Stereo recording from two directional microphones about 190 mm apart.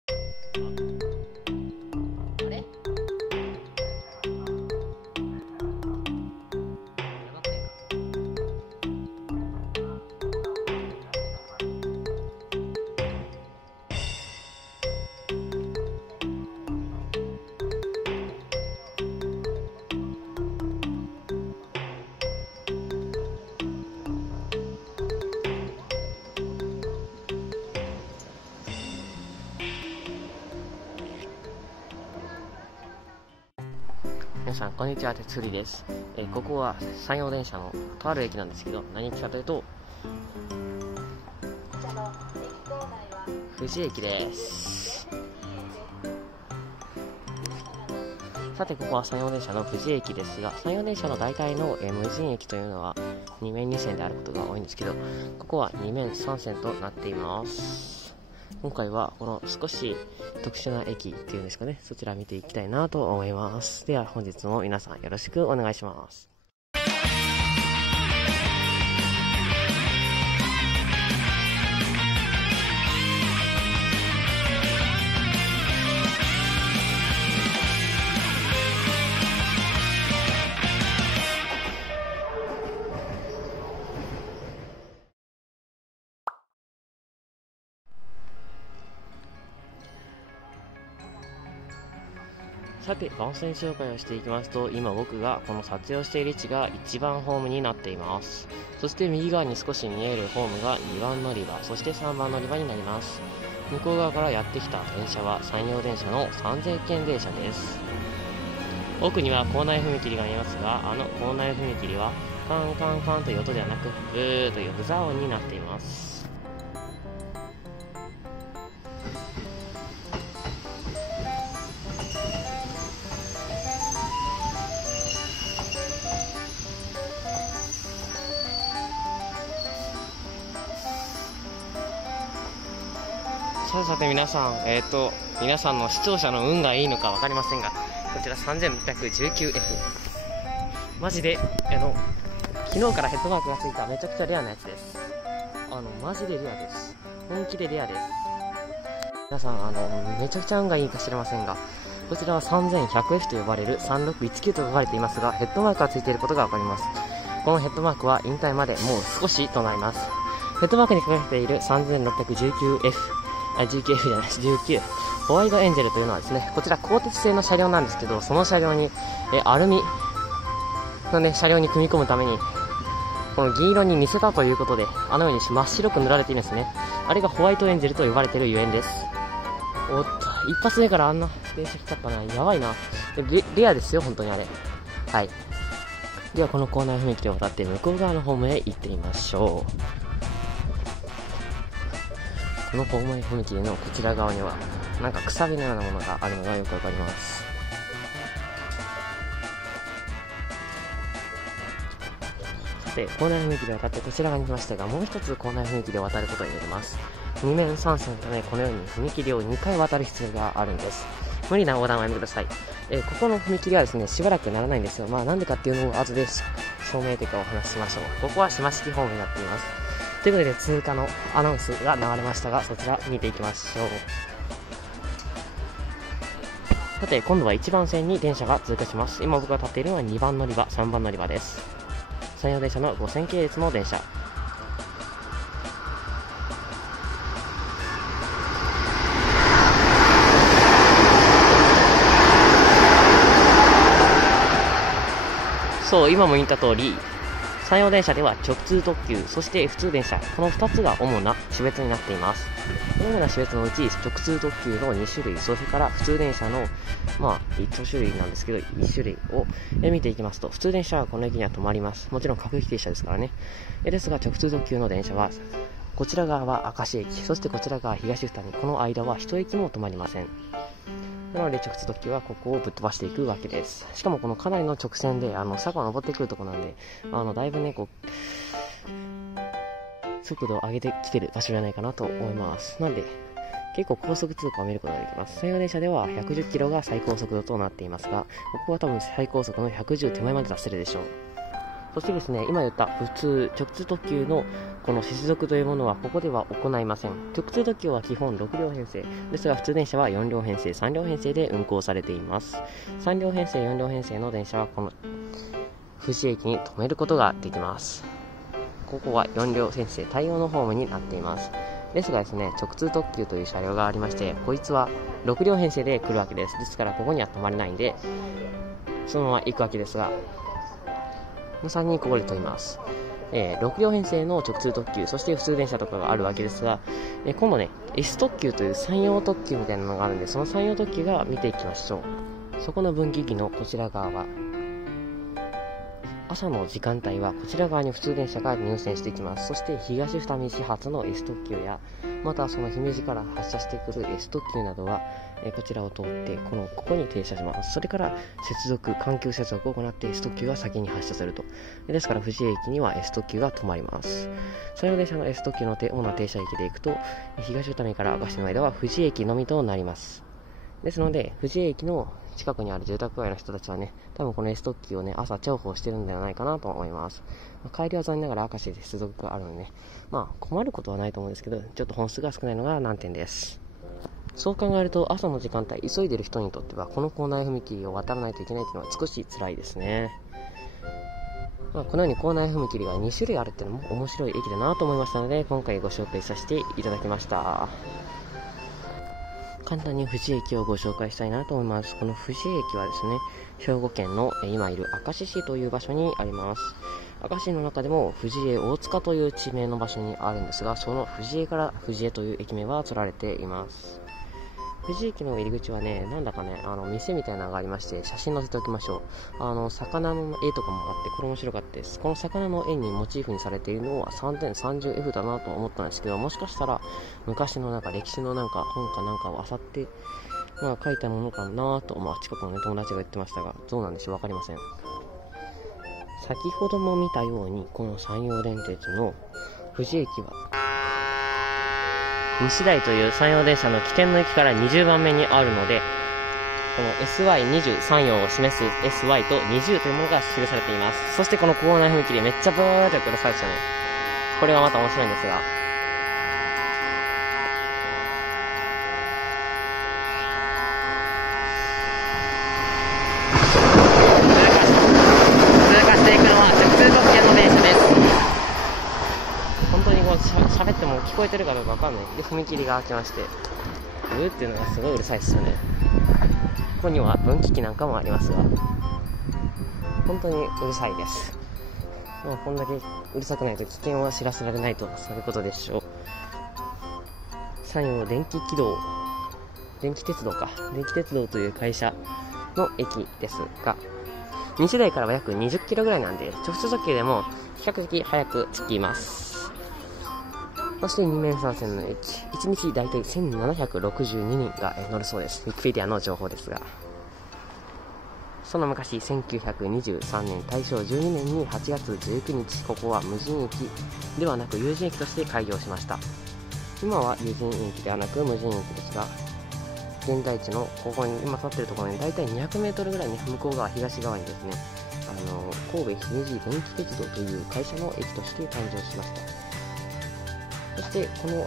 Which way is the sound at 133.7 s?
35° right (ahead or behind).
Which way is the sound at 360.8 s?
55° right (ahead or behind).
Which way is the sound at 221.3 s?
30° right (ahead or behind).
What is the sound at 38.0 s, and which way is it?
Speech, 15° right (ahead or behind).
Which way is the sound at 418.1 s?
Centre (ahead or behind).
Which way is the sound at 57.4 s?
35° right (ahead or behind).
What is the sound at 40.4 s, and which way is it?
Music, centre (ahead or behind).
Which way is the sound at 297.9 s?
40° right (ahead or behind).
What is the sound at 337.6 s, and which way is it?
Speech, 30° right (ahead or behind).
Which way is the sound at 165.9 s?
20° right (ahead or behind).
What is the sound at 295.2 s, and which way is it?
Speech, 40° right (ahead or behind).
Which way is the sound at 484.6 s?
15° right (ahead or behind).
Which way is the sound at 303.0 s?
35° right (ahead or behind).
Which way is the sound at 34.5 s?
25° right (ahead or behind).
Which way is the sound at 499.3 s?
20° right (ahead or behind).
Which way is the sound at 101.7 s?
45° right (ahead or behind).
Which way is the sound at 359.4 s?
35° right (ahead or behind).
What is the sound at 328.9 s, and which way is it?
Speech, 25° right (ahead or behind).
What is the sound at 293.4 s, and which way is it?
Speech, 90° right.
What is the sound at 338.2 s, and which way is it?
Speech, 15° right (ahead or behind).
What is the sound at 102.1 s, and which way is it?
Speech, 30° right (ahead or behind).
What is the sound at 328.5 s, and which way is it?
Speech, 50° right (ahead or behind).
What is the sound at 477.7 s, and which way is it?
Speech, 40° right (ahead or behind).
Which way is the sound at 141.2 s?
5° left (ahead or behind).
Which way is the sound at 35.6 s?
30° right (ahead or behind).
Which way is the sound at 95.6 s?
50° right (ahead or behind).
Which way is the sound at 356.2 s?
90° right.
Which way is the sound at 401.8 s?
30° right (ahead or behind).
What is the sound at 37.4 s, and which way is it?
Speech, 30° right (ahead or behind).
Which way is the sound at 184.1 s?
30° right (ahead or behind).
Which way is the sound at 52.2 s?
35° right (ahead or behind).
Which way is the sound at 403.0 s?
25° right (ahead or behind).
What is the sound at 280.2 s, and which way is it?
Speech, 35° right (ahead or behind).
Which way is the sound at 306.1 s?
25° right (ahead or behind).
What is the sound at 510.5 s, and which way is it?
Speech, centre (ahead or behind).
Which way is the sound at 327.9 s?
90° right.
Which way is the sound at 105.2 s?
30° right (ahead or behind).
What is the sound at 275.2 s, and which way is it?
Speech, 10° right (ahead or behind).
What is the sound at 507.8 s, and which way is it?
Speech, 35° right (ahead or behind).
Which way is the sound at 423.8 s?
20° right (ahead or behind).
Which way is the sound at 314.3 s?
15° right (ahead or behind).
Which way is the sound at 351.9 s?
40° right (ahead or behind).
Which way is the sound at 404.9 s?
35° right (ahead or behind).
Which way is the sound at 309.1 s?
10° right (ahead or behind).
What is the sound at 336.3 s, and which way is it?
Speech, 35° right (ahead or behind).